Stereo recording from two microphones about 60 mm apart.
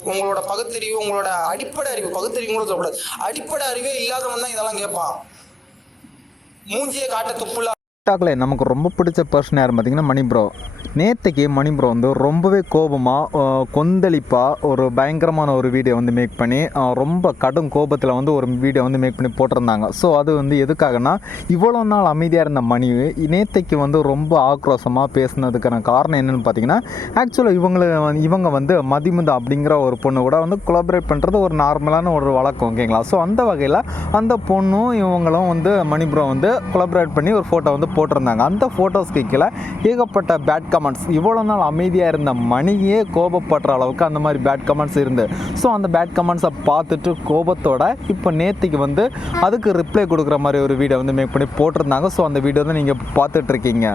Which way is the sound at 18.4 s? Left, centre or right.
Left.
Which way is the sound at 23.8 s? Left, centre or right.
Left.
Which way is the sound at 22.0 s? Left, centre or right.
Left.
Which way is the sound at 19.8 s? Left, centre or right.
Left.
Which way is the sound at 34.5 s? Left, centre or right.
Centre.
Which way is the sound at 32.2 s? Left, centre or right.
Centre.